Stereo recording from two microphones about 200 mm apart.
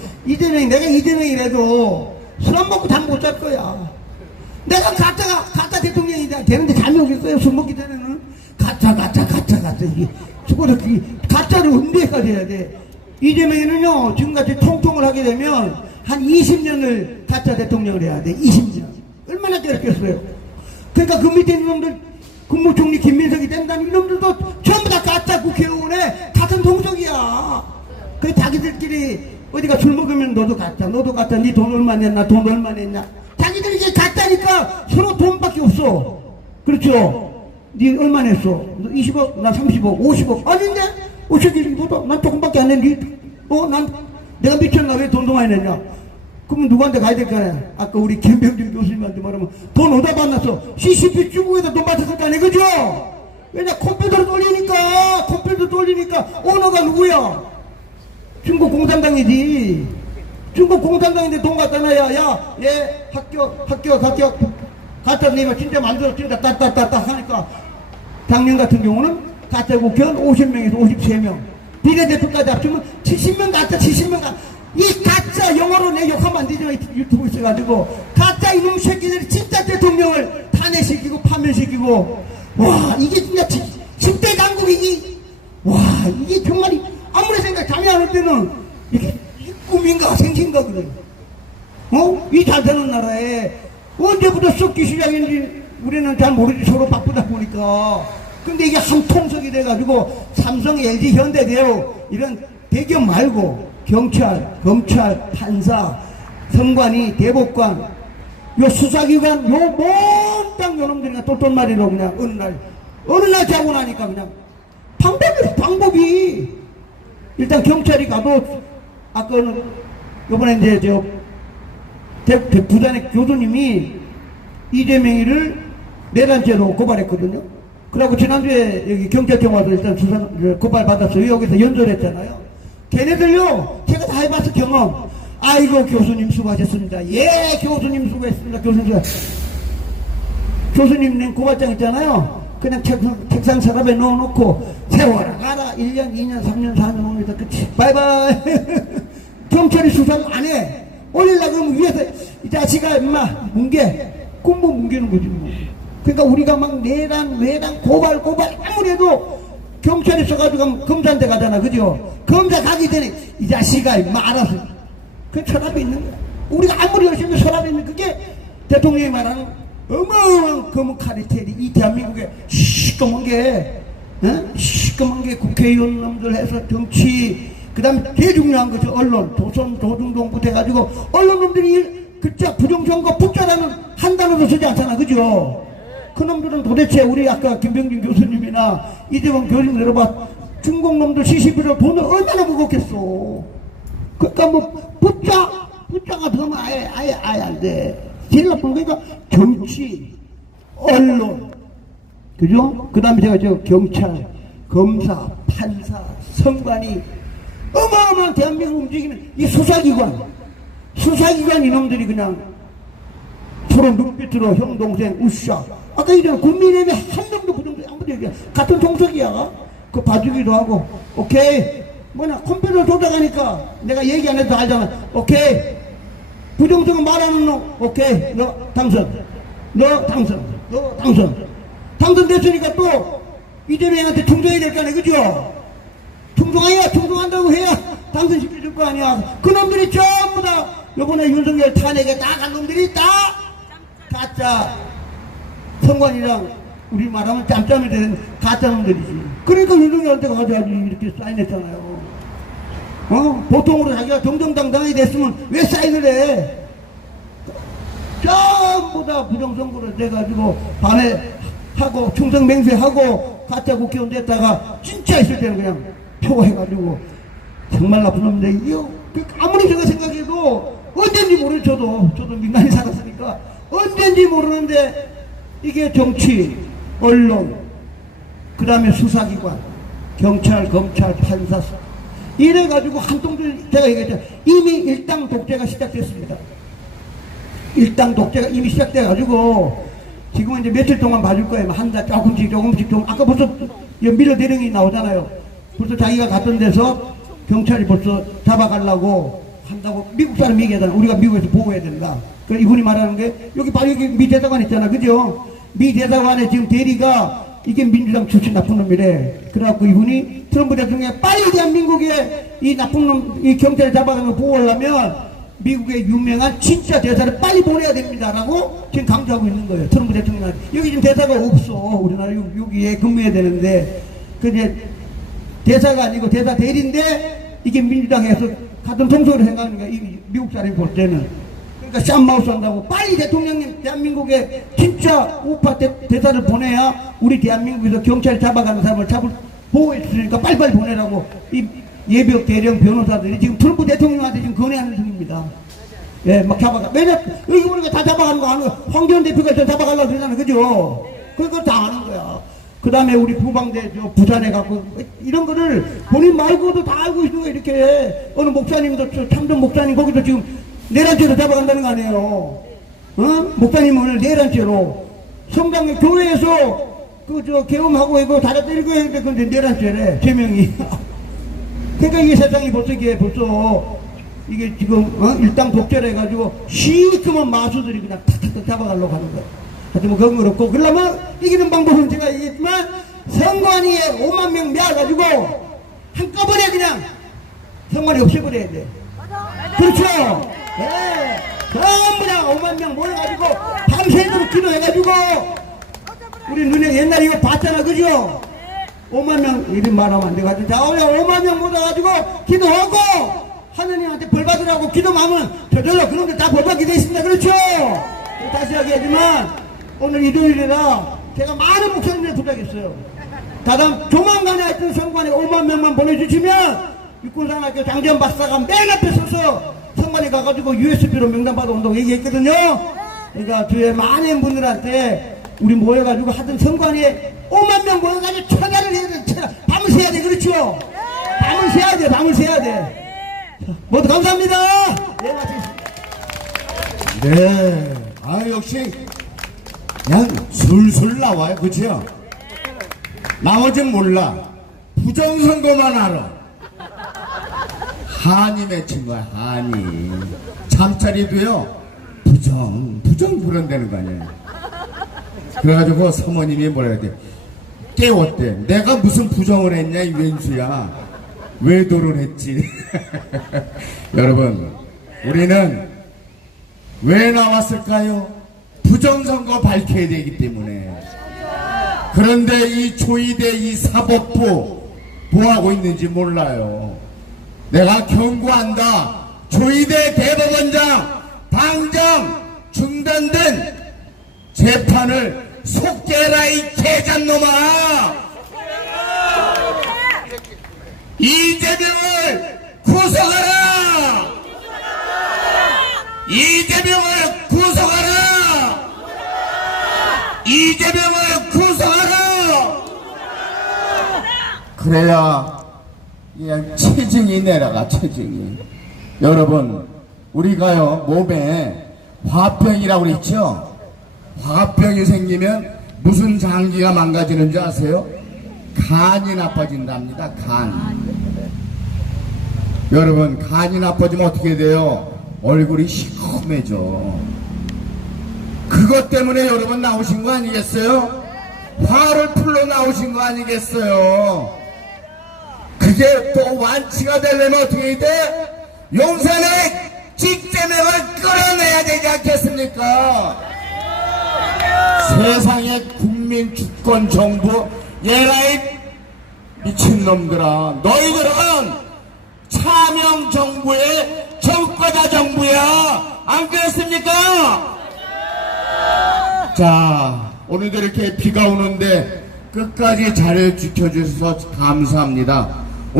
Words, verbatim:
이재명이, 내가 이재명이라도 술 안 먹고 잠 못 잘 거야. 내가 가짜가, 가짜 대통령이 되는데 잠이 오겠어요? 술 먹기 전에는. 가짜, 가짜, 가짜, 가짜. 이게, 수고를, 가짜를 은폐가 돼야 돼. 이재명이는요, 지금같이 통통을 하게 되면 한 이십 년을 가짜 대통령을 해야 돼. 이십 년. 얼마나 괴롭겠어요? 그러니까 그 밑에 있는 놈들, 국무총리 김민석이 된다는 이놈들도 전부 다 가짜 국회의원에 같은 동석이야. 그래, 자기들끼리 어디가 술 먹으면 너도 가짜, 너도 가짜, 니 돈 얼마 냈나, 돈 얼마 냈냐. 자기들이 이게 가짜니까 서로 돈밖에 없어. 그렇죠? 니 얼마 냈어? 너 이십억, 나 삼십억, 오십억. 아닌데? 오십억보다 난 조금밖에 안 냈니? 어? 난 내가 미쳤나? 왜 돈도 많이 냈냐? 그러면 누구한테 가야 될 거 아니야? 아까 우리 김병준 교수님한테 말하면 돈 어디다 받았어? 씨씨피 중국에다 돈 받았을 거 아니야? 그죠? 왜냐? 컴퓨터로 돌리니까, 컴퓨터 돌리니까 오너가 누구야? 중국 공산당이지. 중국 공산당인데 돈 갖다 놔야, 야, 예, 합격, 합격, 합격. 갖다 내면 진짜 만들어, 진짜 따따따따 하니까. 작년 같은 경우는 가짜 국회의원 오십 명에서 오십세 명. 비례대표까지 합치면 칠십 명 가짜, 칠십 명 가짜. 이 가짜, 영어로 내 욕하면 안 되죠. 유튜브 있어가지고. 가짜 이놈 새끼들이 진짜 대통령을 탄핵시키고 파면시키고. 와, 이게 진짜 십 대 강국이지. 와, 이게 정말 아무리 생각 잠이 안 올 때는 이게, 이게 꿈인가 생신가 그래. 어? 이 잘 사는 나라에 언제부터 썩기 시작인지 우리는 잘 모르지. 서로 바쁘다 보니까. 근데 이게 한 통속이 돼가지고 삼성, 엘지, 현대, 대우 이런 대기업 말고 경찰, 검찰, 판사, 선관위, 대법관, 요 수사기관, 요 몽땅 요놈들이 그냥 똘똘마리로 그냥 어느 날, 어느 날 자고 나니까 그냥 방법이, 방법이. 일단 경찰이 가도, 아까는, 요번에 이제 저, 대, 대, 부산의 교수님이 이재명이를 내란죄로 고발했거든요. 그러고 지난주에 여기 경찰청 와서 일단 수사, 고발 받았어요. 여기서 연설했잖아요. 걔네들요, 제가 다 해봤어, 경험. 아이고, 교수님 수고하셨습니다. 예, 교수님 수고했습니다. 교수님 수고. 교수님 낸 고발장 있잖아요. 그냥 책상, 책상 서랍에 넣어놓고, 세워라, 가라. 일 년, 이 년, 삼 년, 사 년, 오 년, 끝이. 바이바이. 경찰이 수사를 안 해. 올리려고 하면 위에서, 이 자식아, 임마, 뭉개. 꿈뭐 뭉개는 거지, 뭐. 그러니까 우리가 막 내란, 외란, 고발, 고발, 아무래도 경찰이 써가지고 검사한테 가잖아. 그죠? 검사 가기 전에, 이 자식아, 임마, 알아서. 그 서랍에 있는 거야. 우리가 아무리 열심히 서랍에 있는 그게 대통령이 말하는 어마어마한 검은 카리텔이 이 대한민국에 시꺼먼 게, 어? 시꺼먼 게 국회의원 놈들 해서 정치, 그 다음에 제일 중요한 것은 언론, 조선, 조중동부터 해가지고 언론 놈들이 글자 부정선거 붙자라는 한 단어도 쓰지 않잖아. 그죠? 그 놈들은 도대체 우리 아까 김병준 교수님이나 이재명 교수님 들어봐. 중국 놈들 씨씨피로 돈을 얼마나 먹었겠어. 그러니까 뭐 붙자, 붙자가 들어가면 아예, 아예, 아예 안 돼. 제일 나쁜 거니까 정치, 언론, 그죠? 그 다음에 제가 저 경찰, 검사, 판사, 선관위, 어마어마한 대한민국 움직이는 이 수사기관, 수사기관 이놈들이 그냥 서로 눈빛으로 형, 동생, 우샤. 아까 이런 국민의힘에 한 명도 부정적이 아무도 얘기야. 같은 동석이야. 그 봐주기도 하고, 오케이. 뭐냐, 컴퓨터 조작하니까 내가 얘기 안 해도 알잖아. 오케이. 부정적으로 말하는 놈, 오케이. 너 당선. 너 당선. 너 당선. 당선됐으니까 또 이재명한테 충성해야 될 거 아니야. 그죠? 충성해야, 충성한다고 해야 당선시켜줄 거 아니야. 그 놈들이 전부 다 요번에 윤석열 탄핵에 나간 놈들이 다 가짜 선관이랑 우리 말하면 짬짬이 되는 가짜 놈들이지. 그러니까 윤석열한테 가져야지 이렇게 사인했잖아요. 어? 보통으로 자기가 정정당당하게 됐으면 왜 사인을 해? 전부 다 부정선거를 돼가지고 밤에 하고 충성맹세하고 가짜 국회의원 됐다가 진짜 있을 때는 그냥 표해가지고 정말 나쁜 놈인데 이거 아무리 제가 생각해도 언젠지 모르죠. 저도 저도 민간인 살았으니까 언젠지 모르는데 이게 정치, 언론, 그 다음에 수사기관, 경찰, 검찰, 판사 이래가지고 한동들 제가 얘기했죠. 이미 일당 독재가 시작됐습니다. 일당 독재가 이미 시작돼가지고 지금은 이제 며칠 동안 봐줄 거예요. 한 달 조금씩 조금씩 좀 아까 벌써 연비료 대령이 나오잖아요. 벌써 자기가 갔던 데서 경찰이 벌써 잡아가려고 한다고 미국 사람 얘기하잖아. 우리가 미국에서 보호해야 된다. 그래서 이분이 말하는 게 여기 바로 여기 미 대사관 있잖아. 그죠? 미 대사관에 지금 대리가 이게 민주당 출신 나쁜 놈이래. 그래갖고 이분이 트럼프 대통령이 빨리 대한민국에 이 나쁜 놈, 이 경찰을 잡아가는 거 보호하려면 미국의 유명한 진짜 대사를 빨리 보내야 됩니다라고 지금 강조하고 있는 거예요. 트럼프 대통령한테. 여기 지금 대사가 없어. 우리나라 여기에 근무해야 되는데. 그 이제 대사가 아니고 대사 대리인데 이게 민주당에서 같은 통속으로 생각하는 거야. 이 미국 사람이 볼 때는. 그러니까 쌈마우스 한다고 빨리 대통령님 대한민국에 진짜 우파 대, 대사를 보내야 우리 대한민국에서 경찰이 잡아가는 사람을 잡을 보호했으니까 빨리빨리 보내라고 이 예비역 대령 변호사들이 지금 트럼프 대통령한테 지금 건의하는 중입니다. 예, 막 잡아가. 왜냐, 여기 보니까 다 잡아가는 거 아는 거야. 황교안 대표가 저 잡아가려고 그러잖아. 그죠? 그걸 다 아는 거야. 그 다음에 우리 부방대 저 부산에 가고 이런 거를 본인 말고도 다 알고 있는 거야. 이렇게. 어느 목사님도 저 참전 목사님 거기도 지금 내란죄로 잡아간다는 거 아니에요. 어? 목사님을 내란죄로. 성당에 교회에서 그 저 계엄하고 이거 다리 때리고 했는데 근데 내란죄래. 제명이. 그러니까 이게 세상이 벌써 이게 벌써 이게 지금 어? 일당 독재를 해가지고 시커먼 마수들이 그냥 탁탁탁 잡아가려고 하는 거야. 하여튼 뭐 그런 거 없고 그러려면 이기는 방법은 제가 얘기했지만 선관위에 오만 명 모아가지고 한꺼번에 그냥 선관위 없애버려야 돼. 그렇죠? 예. 전부 다 오만 명 모여가지고 밤새도록 기도해가지고 우리 눈에 옛날에 이거 봤잖아. 그죠? 오만 명, 이름 말하면 안 돼가지고, 자, 오만 명 모아가지고, 기도하고, 하느님한테 벌 받으라고 기도하면, 저절로 그놈들 다 벌 받게 돼 있습니다. 그렇죠? 다시 하겠지만, 오늘 일요일이라, 제가 많은 목사님들 부탁했어요. 다음, 조만간에 하여튼 성관에 오만 명만 보내주시면, 육군산학교 장재현 박사가 맨 앞에 서서, 성관에 가가지고 유에스비로 명단 받아온다고 얘기했거든요? 그러니까, 주위에 많은 분들한테, 우리 모여가지고 하던 성관에 오만 명 모여가지고 천하를 해야 돼. 천하. 밤을 새야 돼. 그렇죠? 밤을 새야 돼. 밤을 새야 돼. 모두 감사합니다. 네, 마치겠습니다. 네. 아, 역시 그냥 술술 나와요. 그렇죠? 나머지는 몰라. 부정선거만 알아. 한이 맺힌 거야. 한이. 잠자리도요. 부정. 부정 불안되는 거 아니에요. 그래가지고 사모님이 뭐라 해야 돼? 깨웠대. 내가 무슨 부정을 했냐, 이 왼수야. 외도를 했지. 여러분, 우리는 왜 나왔을까요? 부정선거 밝혀야 되기 때문에. 그런데 이 조이대 이 사법부 뭐 하고 있는지 몰라요. 내가 경고한다. 조이대 대법원장 당장 중단된 재판을 속개라 이 개잔놈아. 이재명을 구속하라. 이재명을 구속하라. 이재명을 구속하라. 그래야 그냥 체증이 내려가. 체증이. 여러분, 우리가요 몸에 화병이라고 그랬죠. 화병이 생기면 무슨 장기가 망가지는지 아세요? 간이 나빠진답니다. 간. 여러분, 간이 나빠지면 어떻게 돼요? 얼굴이 시커매져. 그것 때문에 여러분 나오신 거 아니겠어요? 화를 풀러 나오신 거 아니겠어요? 그게 또 완치가 되려면 어떻게 돼? 용산의 직제명을 끌어내야 되지 않겠습니까? 세상의 국민 주권 정부 예라이 미친놈들아, 너희들은 차명 정부의 정과자 정부야. 안 그렇습니까? 자, 오늘도 이렇게 비가 오는데 끝까지 잘 지켜주셔서 감사합니다.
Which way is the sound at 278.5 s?
40° left (ahead or behind).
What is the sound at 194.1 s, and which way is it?
A man's voice, 40° left (ahead or behind).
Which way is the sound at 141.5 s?
40° left (ahead or behind).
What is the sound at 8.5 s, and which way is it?
Beatboxing, 40° left (ahead or behind).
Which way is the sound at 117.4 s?
40° left (ahead or behind).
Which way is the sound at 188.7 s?
40° left (ahead or behind).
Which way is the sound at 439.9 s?
40° left (ahead or behind).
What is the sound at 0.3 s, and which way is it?
Speech, 40° left (ahead or behind).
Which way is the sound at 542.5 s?
55° right (ahead or behind).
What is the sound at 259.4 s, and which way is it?
A man's voice, 40° left (ahead or behind).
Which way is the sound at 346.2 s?
40° left (ahead or behind).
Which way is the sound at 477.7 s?
55° left (ahead or behind).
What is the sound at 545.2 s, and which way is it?
Music, 30° right (ahead or behind).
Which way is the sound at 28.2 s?
40° left (ahead or behind).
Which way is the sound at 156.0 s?
40° left (ahead or behind).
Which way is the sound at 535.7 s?
55° right (ahead or behind).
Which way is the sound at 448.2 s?
55° left (ahead or behind).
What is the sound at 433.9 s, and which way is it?
A man's voice, 40° left (ahead or behind).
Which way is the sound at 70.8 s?
40° left (ahead or behind).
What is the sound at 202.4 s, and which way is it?
A man's voice, 40° left (ahead or behind).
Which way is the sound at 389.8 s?
40° left (ahead or behind).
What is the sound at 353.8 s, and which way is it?
A man's voice, 40° left (ahead or behind).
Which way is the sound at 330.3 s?
40° left (ahead or behind).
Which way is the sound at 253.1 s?
40° left (ahead or behind).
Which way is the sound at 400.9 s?
40° left (ahead or behind).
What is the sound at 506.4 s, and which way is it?
A man's voice, 25° right (ahead or behind).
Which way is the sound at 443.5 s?
40° left (ahead or behind).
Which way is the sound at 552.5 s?
30° right (ahead or behind).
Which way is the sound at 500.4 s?
50° left (ahead or behind).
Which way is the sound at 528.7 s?
55° right (ahead or behind).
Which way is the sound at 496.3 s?
50° left (ahead or behind).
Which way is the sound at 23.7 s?
40° left (ahead or behind).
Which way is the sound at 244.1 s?
35° left (ahead or behind).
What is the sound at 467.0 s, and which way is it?
A man's voice, 55° left (ahead or behind).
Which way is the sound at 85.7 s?
40° left (ahead or behind).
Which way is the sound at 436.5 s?
10° right (ahead or behind).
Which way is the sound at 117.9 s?
40° left (ahead or behind).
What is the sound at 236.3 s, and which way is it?
A man's voice, 40° left (ahead or behind).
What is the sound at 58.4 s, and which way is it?
Speech, 40° left (ahead or behind).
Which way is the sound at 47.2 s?
40° left (ahead or behind).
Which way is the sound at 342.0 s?
40° left (ahead or behind).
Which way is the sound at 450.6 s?
55° left (ahead or behind).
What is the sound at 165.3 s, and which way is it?
A man's voice, 40° left (ahead or behind).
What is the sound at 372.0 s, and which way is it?
A man's voice, 40° left (ahead or behind).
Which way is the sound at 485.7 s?
55° left (ahead or behind).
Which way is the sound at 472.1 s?
55° left (ahead or behind).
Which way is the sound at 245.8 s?
40° left (ahead or behind).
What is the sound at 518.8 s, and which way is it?
A man's voice, 55° right (ahead or behind).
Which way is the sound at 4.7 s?
40° left (ahead or behind).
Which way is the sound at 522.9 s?
60° right (ahead or behind).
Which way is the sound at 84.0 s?
40° left (ahead or behind).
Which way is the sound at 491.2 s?
50° left (ahead or behind).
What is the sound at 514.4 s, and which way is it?
A man's voice, 55° right (ahead or behind).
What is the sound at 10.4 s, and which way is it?
Speech, 40° left (ahead or behind).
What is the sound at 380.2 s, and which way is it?
A man's voice, 40° left (ahead or behind).